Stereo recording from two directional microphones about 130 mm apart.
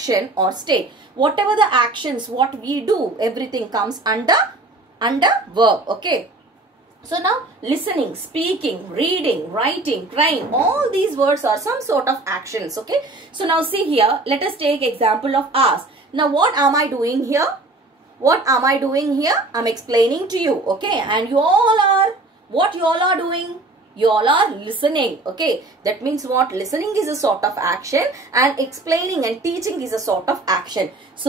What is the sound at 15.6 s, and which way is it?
A woman's voice, 40° right (ahead or behind).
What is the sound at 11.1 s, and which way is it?
A woman's voice, 25° right (ahead or behind).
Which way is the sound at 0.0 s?
30° right (ahead or behind).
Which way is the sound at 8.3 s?
45° right (ahead or behind).